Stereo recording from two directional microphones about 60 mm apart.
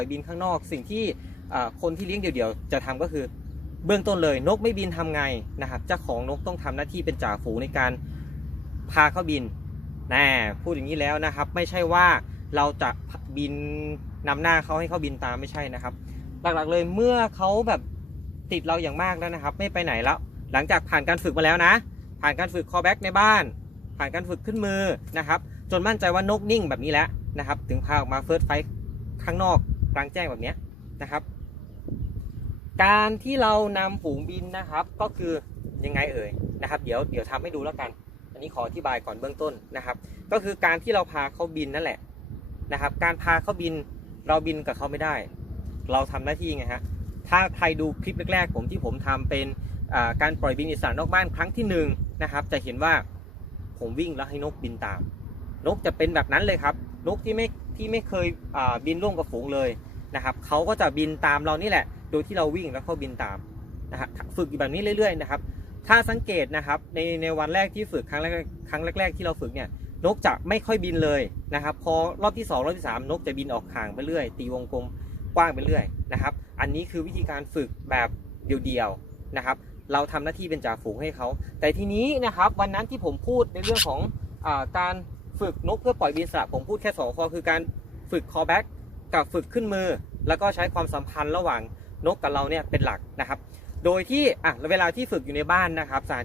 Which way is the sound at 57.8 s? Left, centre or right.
Right.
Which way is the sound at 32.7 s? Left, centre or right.
Right.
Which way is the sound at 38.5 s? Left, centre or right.
Right.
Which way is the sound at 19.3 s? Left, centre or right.
Right.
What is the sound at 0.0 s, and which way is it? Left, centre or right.
Speech, right.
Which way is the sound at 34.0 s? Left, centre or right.
Right.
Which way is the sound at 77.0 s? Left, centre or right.
Right.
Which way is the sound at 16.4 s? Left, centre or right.
Right.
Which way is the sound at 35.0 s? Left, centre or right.
Right.